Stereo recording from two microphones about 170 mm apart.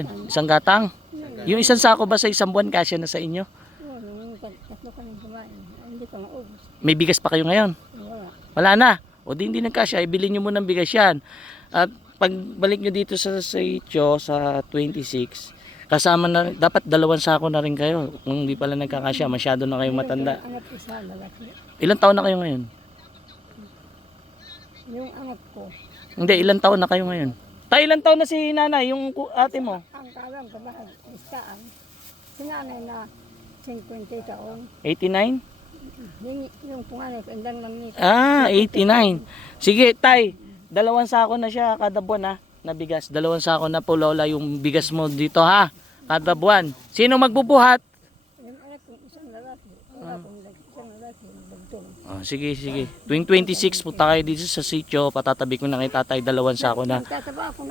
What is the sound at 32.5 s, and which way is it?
Speech, 25° right (ahead or behind).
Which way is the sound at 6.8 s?
10° right (ahead or behind).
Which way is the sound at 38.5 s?
5° left (ahead or behind).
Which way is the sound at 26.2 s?
10° right (ahead or behind).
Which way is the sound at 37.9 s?
Centre (ahead or behind).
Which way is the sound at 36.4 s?
30° right (ahead or behind).